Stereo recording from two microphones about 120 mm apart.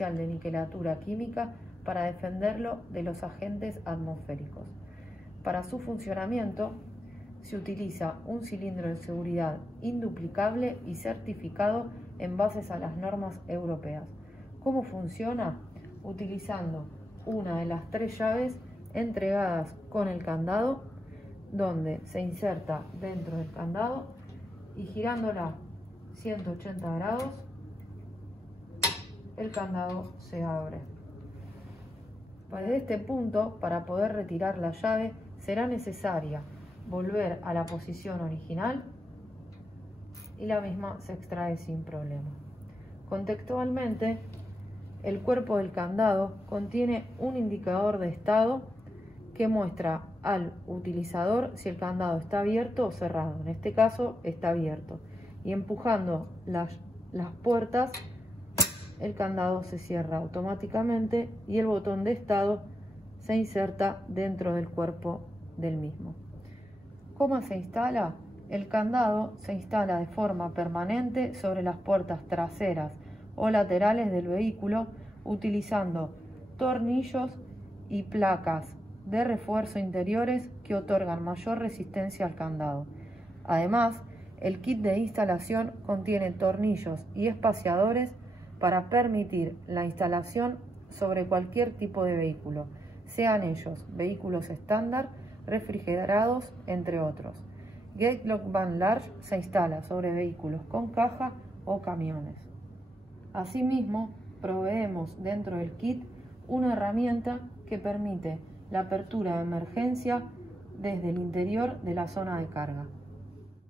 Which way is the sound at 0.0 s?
5° right (ahead or behind).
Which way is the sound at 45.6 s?
10° right (ahead or behind).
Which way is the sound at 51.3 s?
20° right (ahead or behind).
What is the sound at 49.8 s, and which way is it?
A woman's voice, 10° right (ahead or behind).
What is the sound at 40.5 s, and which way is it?
A woman's voice, centre (ahead or behind).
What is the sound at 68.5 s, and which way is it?
A woman's voice, 5° right (ahead or behind).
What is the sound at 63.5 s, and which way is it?
A woman's voice, 25° right (ahead or behind).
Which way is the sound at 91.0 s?
25° right (ahead or behind).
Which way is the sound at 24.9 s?
20° left (ahead or behind).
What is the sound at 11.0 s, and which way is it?
A woman's voice, centre (ahead or behind).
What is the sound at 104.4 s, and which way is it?
A woman's voice, 15° right (ahead or behind).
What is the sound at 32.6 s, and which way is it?
A woman's voice, centre (ahead or behind).